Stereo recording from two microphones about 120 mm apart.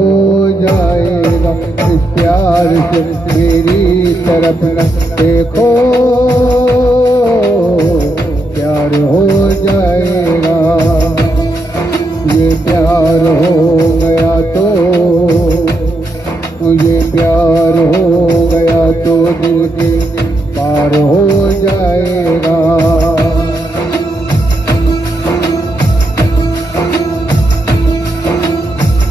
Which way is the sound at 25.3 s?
30° left (ahead or behind).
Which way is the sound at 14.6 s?
30° left (ahead or behind).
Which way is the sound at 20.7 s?
30° left (ahead or behind).